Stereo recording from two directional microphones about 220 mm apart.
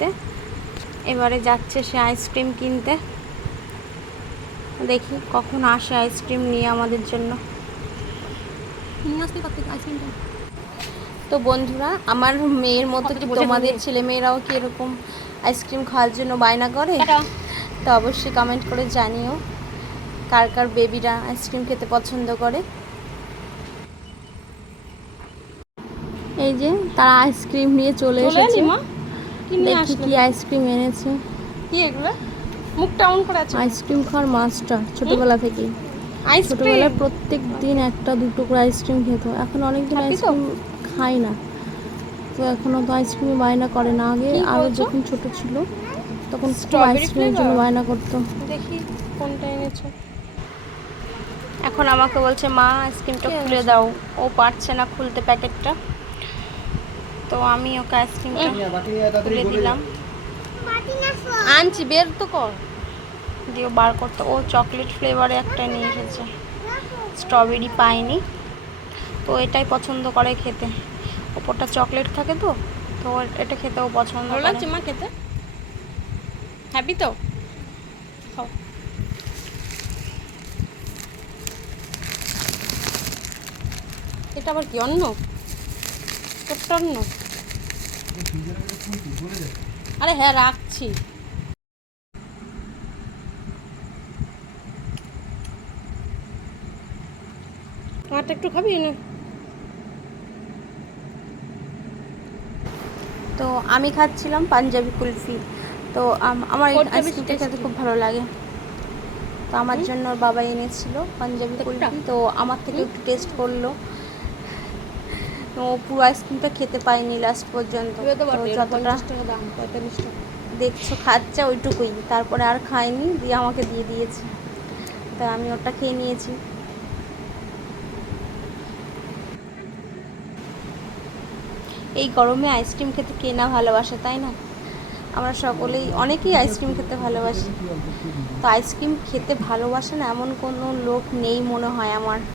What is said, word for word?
এবারে যাচ্ছে সে আইসক্রিম কিনতে, দেখি কখন আসে আইসক্রিম নিয়ে আমাদের জন্য নিয়ে আসতে পারতে আইসক্রিমটা। তো বন্ধুরা, আমার মেয়ের মতো কি তোমাদের ছেলে মেয়েরাও কি এরকম আইসক্রিম খাওয়ার জন্য বায়না করে? তো অবশ্যই কমেন্ট করে জানিও কার কার বেবিরা আইসক্রিম খেতে পছন্দ করে। এই যে তারা আইসক্রিম নিয়ে চলে এসেছে, দেখি কি আইসক্রিম এনেছে। কি এগুলো? মুখটা অন করা আছে। আইসক্রিম খাওয়ার মাস্টার ছোটবেলা থেকেই, ছোটবেলায় প্রত্যেক দিন একটা দুটো করে আইসক্রিম খেত। এখন অনেকদিন আইসক্রিম খাই না, তো এখনো তো আইসক্রিম বায়না করে না। আগে আরো যখন ছোট ছিল তখন আইসক্রিমের জন্য বায়না করতো। দেখি কোনটা এনেছো। এখন আমাকে বলছে মা আইসক্রিমটা খুলে দাও, ও পারছে না খুলতে প্যাকেটটা, তো আমি ওকে আইসক্রিমটা খুলে দিলাম। আনছি, বের তো কর, দিও বার করতে। ও চকলেট ফ্লেভারে একটা নিয়ে এসেছে, স্ট্রবেরি পাইনি, তো এটাই পছন্দ করে খেতে। ওপরটা চকলেট থাকে তো, তো এটা খেতেও পছন্দ করে। লাগছে মা খেতে? হ্যাপি তো? খাও। এটা আবার কি অন্য? ছোট্ট অন্য? আরে হ্যাঁ রাখছি। আমারটা একটু খাবি না? তো আমি খাচ্ছিলাম পাঞ্জাবি কুলফি, তো আমার আইসক্রিমটা খেতে খুব ভালো লাগে, তো আমার জন্য ওর বাবা এনেছিল পাঞ্জাবি কুলফি, তো আমার থেকে একটু টেস্ট করলো। তো পুরো আইসক্রিমটা খেতে পাইনি লাস্ট পর্যন্ত, যতটা দেখছো খাচ্ছে ওইটুকুই, তারপরে আর খাইনি, দিয়ে আমাকে দিয়ে দিয়েছে, তা আমি ওটা খেয়ে নিয়েছি। এই গরমে আইসক্রিম খেতে কে না ভালোবাসে, তাই না? আমরা সকলেই অনেকেই আইসক্রিম খেতে ভালোবাসি, তো আইসক্রিম খেতে ভালোবাসে না এমন কোনো লোক নেই মনে হয় আমার।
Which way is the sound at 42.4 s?
20° right (ahead or behind).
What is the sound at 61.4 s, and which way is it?
A woman's voice, centre (ahead or behind).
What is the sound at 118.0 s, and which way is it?
Speech, 50° left (ahead or behind).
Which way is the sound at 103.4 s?
20° right (ahead or behind).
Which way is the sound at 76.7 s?
20° left (ahead or behind).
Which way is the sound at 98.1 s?
40° left (ahead or behind).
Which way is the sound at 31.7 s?
20° left (ahead or behind).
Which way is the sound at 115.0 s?
10° right (ahead or behind).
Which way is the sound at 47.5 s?
20° right (ahead or behind).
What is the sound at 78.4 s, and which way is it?
Speech, 20° left (ahead or behind).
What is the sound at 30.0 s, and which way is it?
A woman's voice, 15° right (ahead or behind).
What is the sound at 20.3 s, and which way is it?
A woman's voice, 15° right (ahead or behind).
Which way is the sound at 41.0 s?
20° right (ahead or behind).